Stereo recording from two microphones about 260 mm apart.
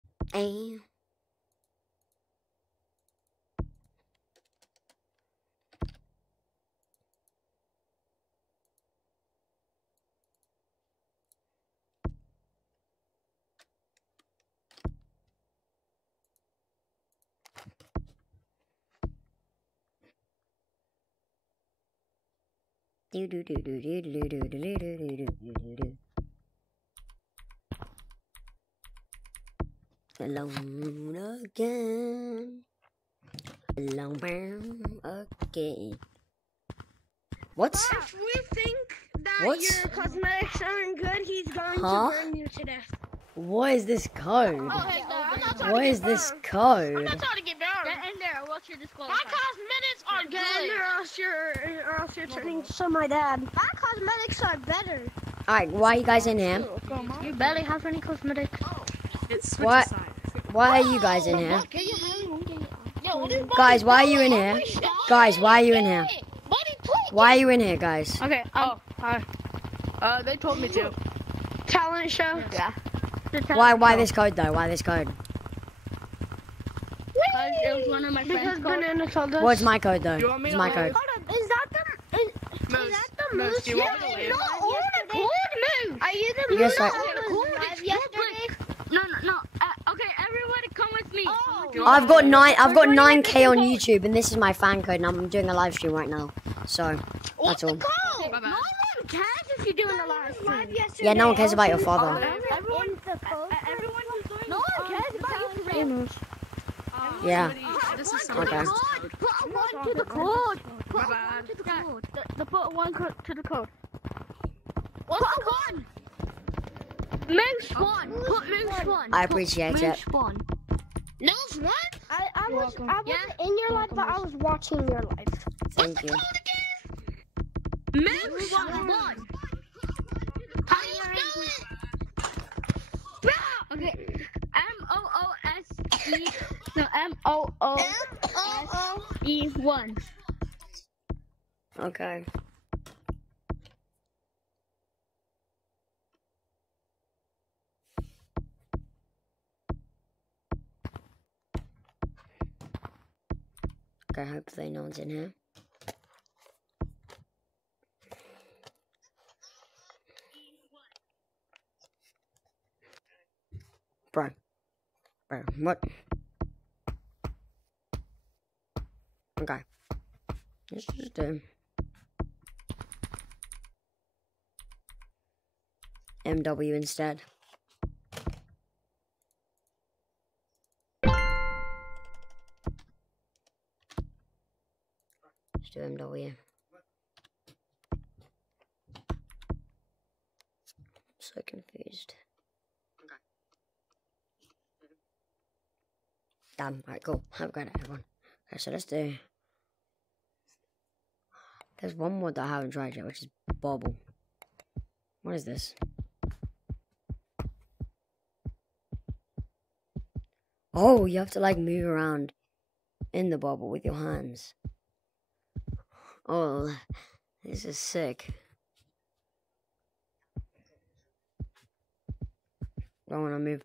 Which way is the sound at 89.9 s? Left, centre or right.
Right.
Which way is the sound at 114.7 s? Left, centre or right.
Centre.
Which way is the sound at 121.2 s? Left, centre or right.
Right.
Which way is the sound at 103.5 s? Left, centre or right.
Right.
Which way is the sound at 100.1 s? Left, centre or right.
Left.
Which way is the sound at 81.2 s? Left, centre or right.
Centre.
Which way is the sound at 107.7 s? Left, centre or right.
Left.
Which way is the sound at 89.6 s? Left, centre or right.
Right.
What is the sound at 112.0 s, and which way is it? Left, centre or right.
Chopping, right.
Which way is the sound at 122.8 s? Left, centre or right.
Centre.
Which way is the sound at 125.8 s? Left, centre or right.
Right.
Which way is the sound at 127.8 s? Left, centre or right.
Right.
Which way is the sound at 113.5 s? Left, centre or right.
Centre.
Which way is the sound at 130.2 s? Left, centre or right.
Right.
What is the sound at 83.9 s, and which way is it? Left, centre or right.
Speech, left.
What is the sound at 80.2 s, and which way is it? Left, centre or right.
Speech, right.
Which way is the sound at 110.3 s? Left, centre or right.
Centre.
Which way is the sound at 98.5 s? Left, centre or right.
Left.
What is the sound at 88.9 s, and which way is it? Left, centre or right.
Clip-clop, right.